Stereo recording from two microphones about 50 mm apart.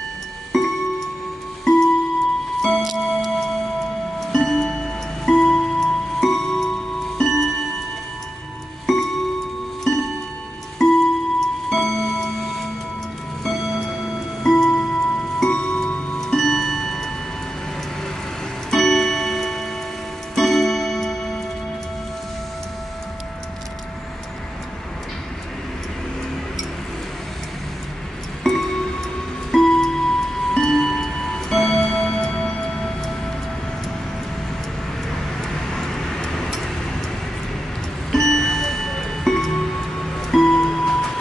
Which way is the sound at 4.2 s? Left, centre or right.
Centre.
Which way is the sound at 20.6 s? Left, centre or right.
Centre.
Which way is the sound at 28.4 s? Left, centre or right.
Centre.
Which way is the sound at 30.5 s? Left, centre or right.
Centre.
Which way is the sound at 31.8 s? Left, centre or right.
Centre.